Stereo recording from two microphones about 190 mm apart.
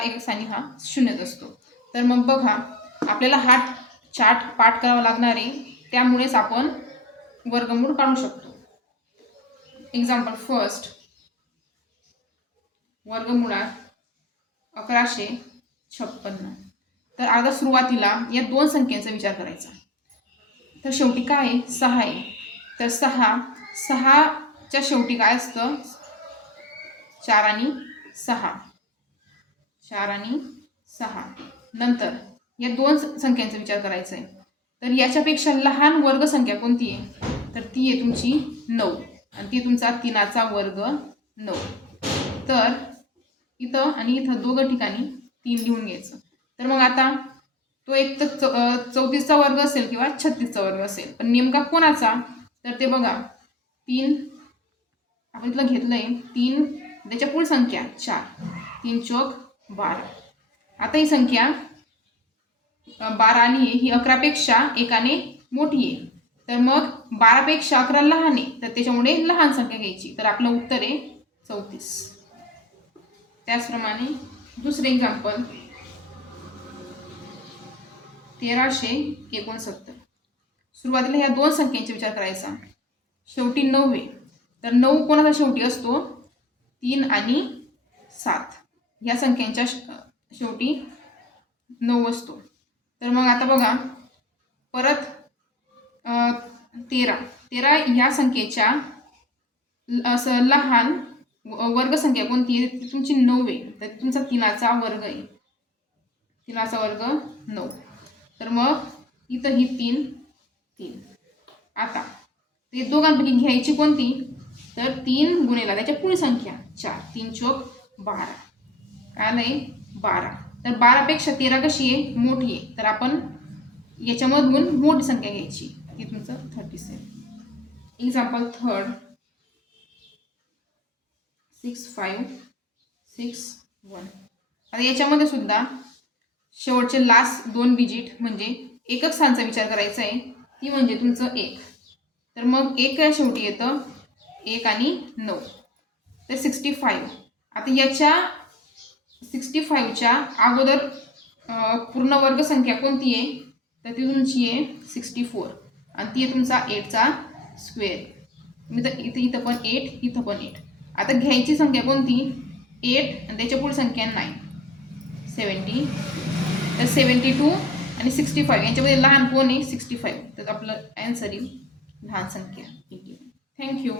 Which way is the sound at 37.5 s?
50° left (ahead or behind).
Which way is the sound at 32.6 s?
45° left (ahead or behind).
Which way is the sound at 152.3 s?
50° left (ahead or behind).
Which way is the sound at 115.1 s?
45° left (ahead or behind).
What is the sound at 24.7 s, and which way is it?
A woman's voice, 40° left (ahead or behind).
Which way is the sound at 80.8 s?
50° left (ahead or behind).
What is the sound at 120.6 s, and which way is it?
A woman's voice, 55° left (ahead or behind).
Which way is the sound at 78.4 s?
55° left (ahead or behind).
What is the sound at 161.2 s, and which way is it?
A woman's voice, 50° left (ahead or behind).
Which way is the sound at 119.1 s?
50° left (ahead or behind).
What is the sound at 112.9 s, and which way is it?
A woman's voice, 45° left (ahead or behind).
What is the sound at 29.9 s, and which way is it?
A woman's voice, 50° left (ahead or behind).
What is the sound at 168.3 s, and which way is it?
A woman's voice, 50° left (ahead or behind).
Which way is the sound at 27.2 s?
45° left (ahead or behind).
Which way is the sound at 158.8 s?
50° left (ahead or behind).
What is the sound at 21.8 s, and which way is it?
A woman's voice, 45° left (ahead or behind).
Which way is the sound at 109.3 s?
55° left (ahead or behind).